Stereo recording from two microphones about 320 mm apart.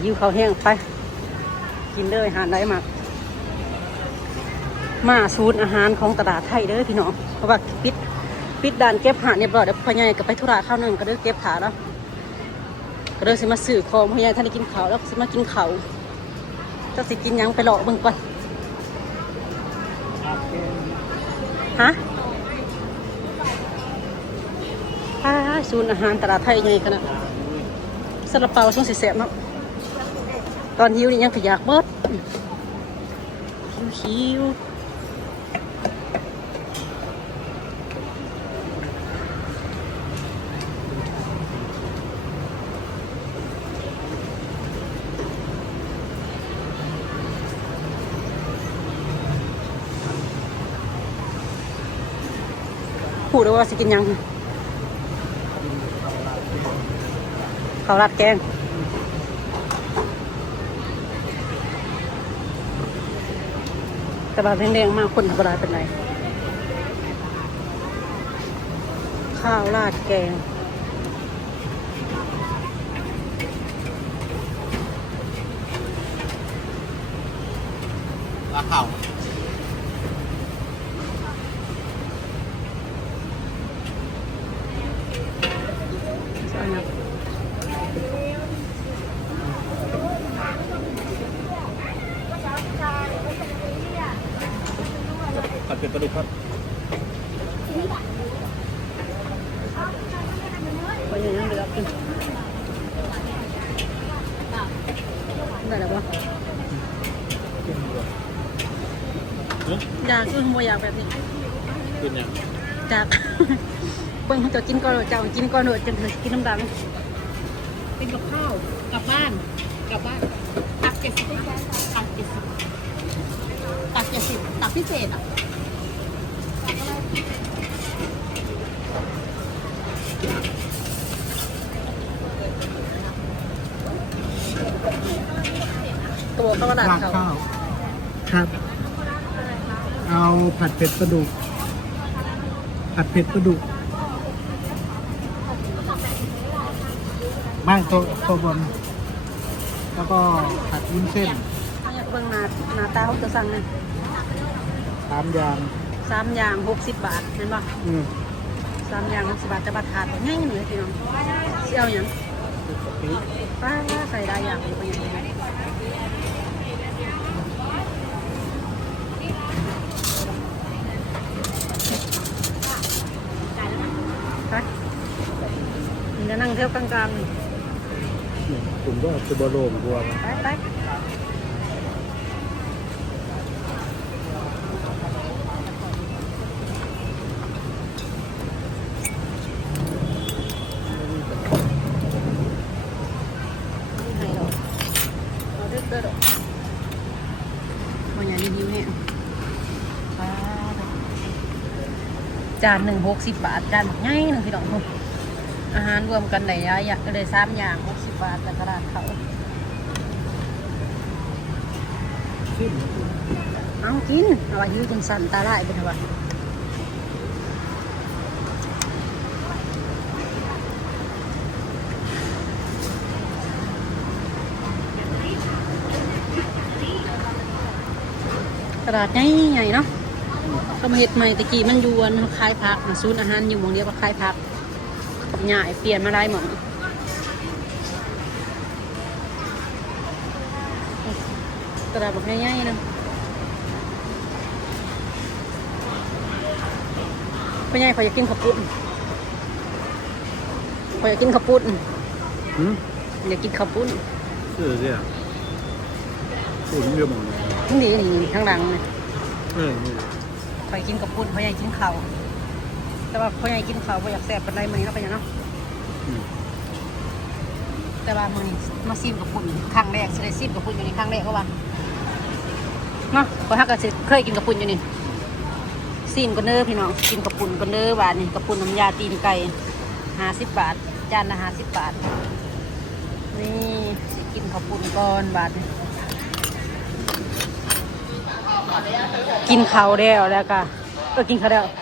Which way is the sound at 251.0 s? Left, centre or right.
Centre.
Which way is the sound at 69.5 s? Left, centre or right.
Centre.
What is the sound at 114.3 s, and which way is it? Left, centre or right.
Speech, centre.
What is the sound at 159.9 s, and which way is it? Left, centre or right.
Speech, centre.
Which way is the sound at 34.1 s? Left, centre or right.
Centre.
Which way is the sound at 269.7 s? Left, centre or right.
Centre.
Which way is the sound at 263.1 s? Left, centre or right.
Centre.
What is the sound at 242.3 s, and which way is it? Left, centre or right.
Speech, centre.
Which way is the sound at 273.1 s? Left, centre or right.
Centre.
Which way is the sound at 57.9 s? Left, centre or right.
Centre.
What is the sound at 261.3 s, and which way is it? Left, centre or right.
Speech, centre.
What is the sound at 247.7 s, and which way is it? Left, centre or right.
Speech, centre.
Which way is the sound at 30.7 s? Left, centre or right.
Centre.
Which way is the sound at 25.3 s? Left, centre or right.
Centre.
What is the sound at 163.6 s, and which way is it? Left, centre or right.
Speech, centre.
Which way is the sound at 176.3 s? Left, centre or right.
Centre.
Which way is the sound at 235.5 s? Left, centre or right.
Centre.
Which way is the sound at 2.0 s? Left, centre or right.
Centre.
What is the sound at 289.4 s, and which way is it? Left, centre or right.
Speech, centre.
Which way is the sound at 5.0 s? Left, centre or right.
Centre.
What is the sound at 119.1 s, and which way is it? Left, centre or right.
Speech, left.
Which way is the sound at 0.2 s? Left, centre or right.
Centre.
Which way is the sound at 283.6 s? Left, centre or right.
Centre.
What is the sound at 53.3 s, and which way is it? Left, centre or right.
Speech, centre.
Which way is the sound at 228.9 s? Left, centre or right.
Centre.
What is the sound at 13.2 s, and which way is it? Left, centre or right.
Speech, centre.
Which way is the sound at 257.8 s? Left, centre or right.
Centre.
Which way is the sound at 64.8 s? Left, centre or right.
Centre.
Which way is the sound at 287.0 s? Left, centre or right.
Centre.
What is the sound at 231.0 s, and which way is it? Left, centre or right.
Speech, centre.